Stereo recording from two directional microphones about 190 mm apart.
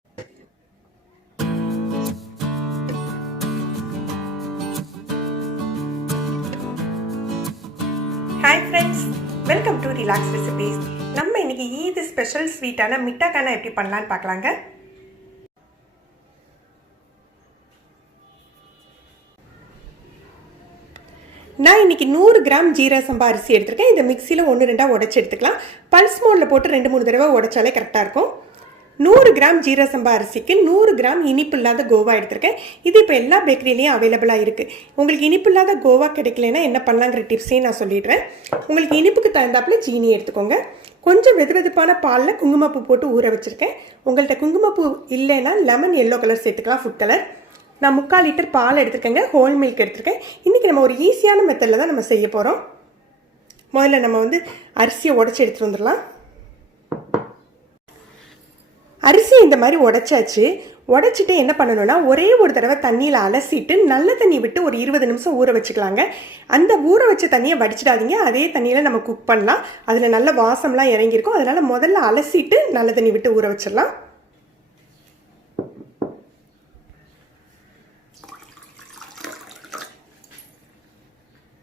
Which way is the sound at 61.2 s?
15° right (ahead or behind).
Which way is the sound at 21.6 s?
30° right (ahead or behind).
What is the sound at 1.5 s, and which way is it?
Music, centre (ahead or behind).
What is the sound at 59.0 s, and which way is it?
A woman's voice, 20° right (ahead or behind).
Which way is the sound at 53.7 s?
30° right (ahead or behind).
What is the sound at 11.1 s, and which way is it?
Speech, 5° right (ahead or behind).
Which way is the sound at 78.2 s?
Centre (ahead or behind).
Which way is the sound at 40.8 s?
25° right (ahead or behind).